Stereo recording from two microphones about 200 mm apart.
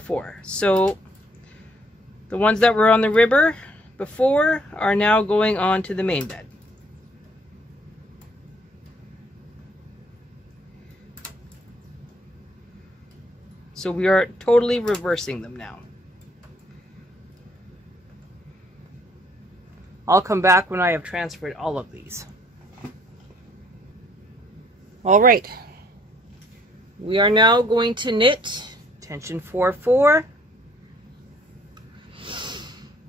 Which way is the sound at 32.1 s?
25° right (ahead or behind).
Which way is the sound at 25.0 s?
40° right (ahead or behind).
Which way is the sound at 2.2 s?
5° left (ahead or behind).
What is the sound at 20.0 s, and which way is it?
Speech, 15° right (ahead or behind).